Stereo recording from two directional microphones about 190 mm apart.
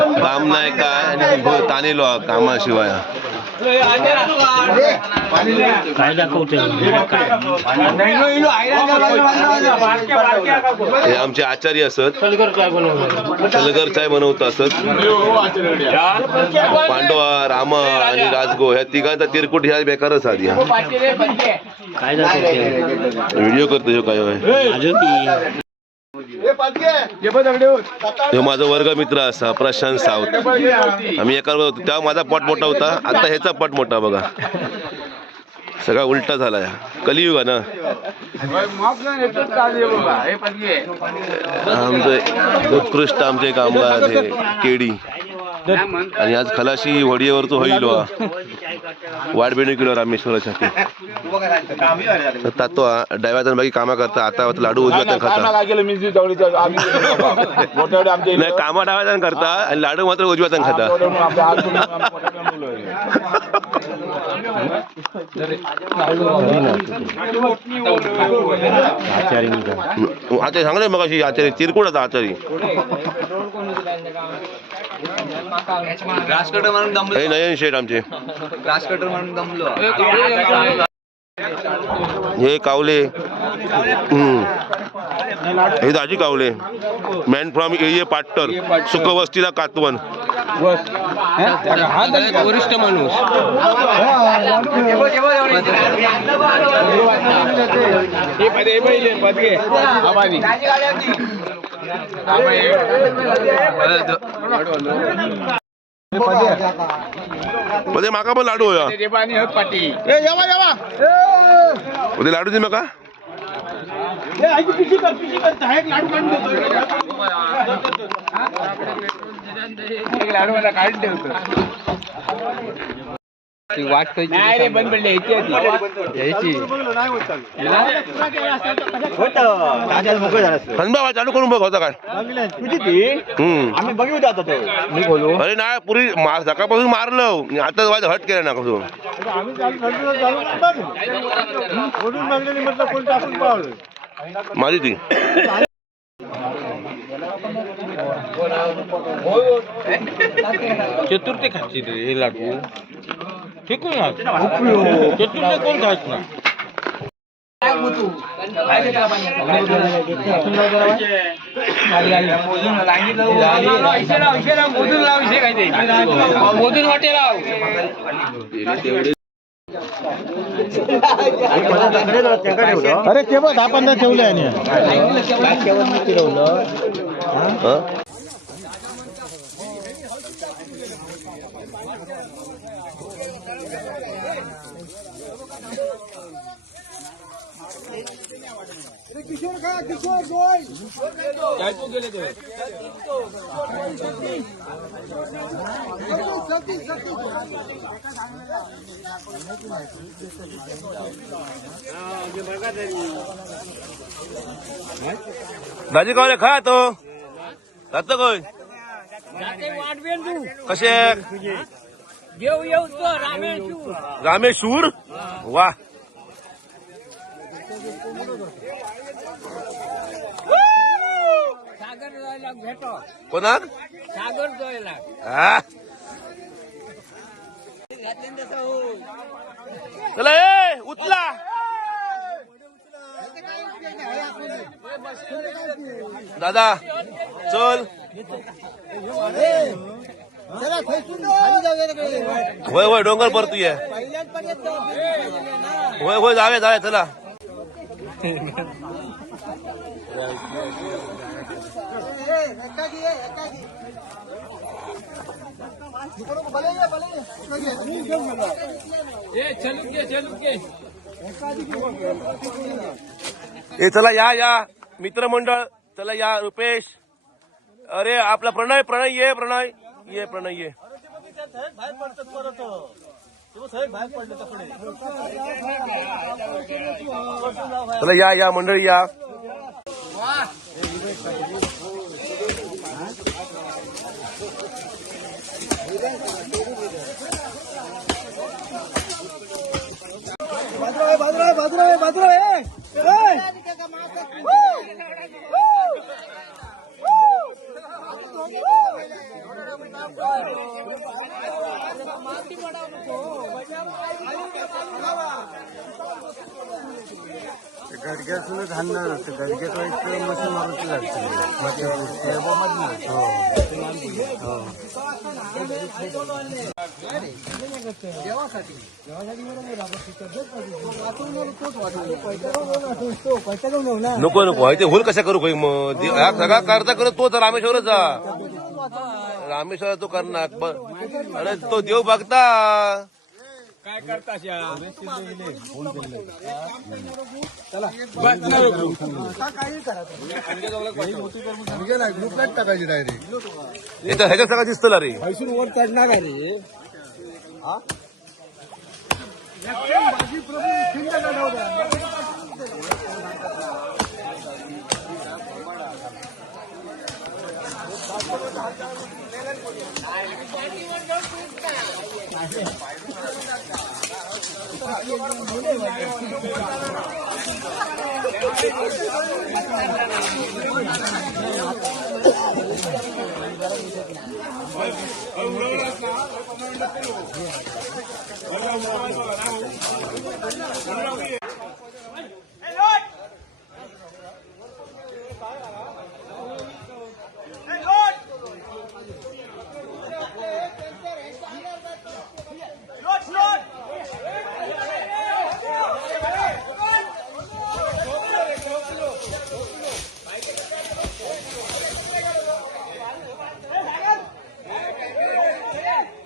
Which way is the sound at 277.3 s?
35° right (ahead or behind).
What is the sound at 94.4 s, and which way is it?
A man's voice, 20° left (ahead or behind).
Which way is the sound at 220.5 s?
70° right (ahead or behind).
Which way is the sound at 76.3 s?
35° left (ahead or behind).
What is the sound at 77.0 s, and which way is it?
A man's voice, centre (ahead or behind).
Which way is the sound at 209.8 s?
Centre (ahead or behind).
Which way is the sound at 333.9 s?
40° right (ahead or behind).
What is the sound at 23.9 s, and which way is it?
A man's voice, 5° left (ahead or behind).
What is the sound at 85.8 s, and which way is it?
A man's voice, centre (ahead or behind).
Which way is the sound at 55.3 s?
30° left (ahead or behind).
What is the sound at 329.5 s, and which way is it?
A man's voice, 5° right (ahead or behind).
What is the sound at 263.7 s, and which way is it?
A man's voice, 15° right (ahead or behind).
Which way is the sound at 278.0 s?
10° right (ahead or behind).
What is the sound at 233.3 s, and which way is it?
Chatter, 60° right (ahead or behind).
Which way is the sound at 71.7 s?
Centre (ahead or behind).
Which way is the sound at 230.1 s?
10° left (ahead or behind).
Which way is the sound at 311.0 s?
35° right (ahead or behind).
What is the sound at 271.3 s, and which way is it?
Speech, 35° right (ahead or behind).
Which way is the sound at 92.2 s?
75° left (ahead or behind).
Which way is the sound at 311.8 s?
20° left (ahead or behind).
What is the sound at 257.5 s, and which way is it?
Speech, 30° left (ahead or behind).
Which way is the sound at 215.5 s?
10° right (ahead or behind).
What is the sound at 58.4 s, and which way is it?
Speech, 10° left (ahead or behind).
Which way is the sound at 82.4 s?
Centre (ahead or behind).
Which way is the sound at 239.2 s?
Centre (ahead or behind).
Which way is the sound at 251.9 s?
20° left (ahead or behind).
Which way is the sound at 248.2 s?
50° right (ahead or behind).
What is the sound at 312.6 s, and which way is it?
Speech, 30° right (ahead or behind).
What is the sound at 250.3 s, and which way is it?
Speech, 10° right (ahead or behind).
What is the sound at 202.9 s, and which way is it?
Speech, 35° right (ahead or behind).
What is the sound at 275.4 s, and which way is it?
Speech, 50° right (ahead or behind).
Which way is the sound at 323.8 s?
15° left (ahead or behind).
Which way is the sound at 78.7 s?
25° left (ahead or behind).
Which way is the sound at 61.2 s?
25° left (ahead or behind).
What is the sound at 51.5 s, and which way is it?
Speech, 65° left (ahead or behind).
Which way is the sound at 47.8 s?
Centre (ahead or behind).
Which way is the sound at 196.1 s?
30° left (ahead or behind).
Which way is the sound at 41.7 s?
Centre (ahead or behind).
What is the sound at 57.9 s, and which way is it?
A man's voice, 25° left (ahead or behind).